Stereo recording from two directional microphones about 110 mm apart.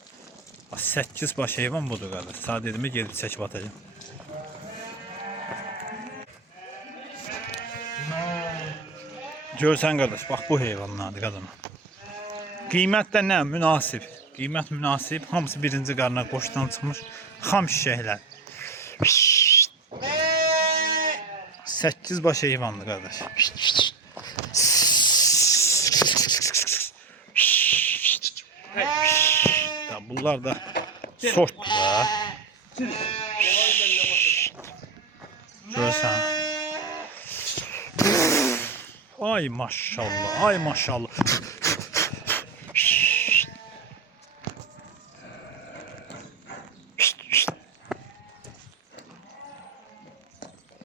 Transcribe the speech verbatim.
səkkiz baş heyvan budur qardaş. Sağ dedimə gedib çəkib atacağım. Görsən qardaş, bax bu heyvanlardır qadına. Qiymət də nə? Münasib. Qiymət münasib. Hamısı birinci qarına qoşdan çıxmış. Xam şişəklər. səkkiz baş heyvandır qardaş. Bunlar da sortdur da. Görsən. Ay maşallah, ay maşallah.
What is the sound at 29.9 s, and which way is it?
Sheep, 20° left (ahead or behind).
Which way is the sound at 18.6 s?
25° left (ahead or behind).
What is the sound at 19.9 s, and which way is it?
Sheep, 50° right (ahead or behind).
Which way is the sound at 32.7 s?
65° left (ahead or behind).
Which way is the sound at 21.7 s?
40° left (ahead or behind).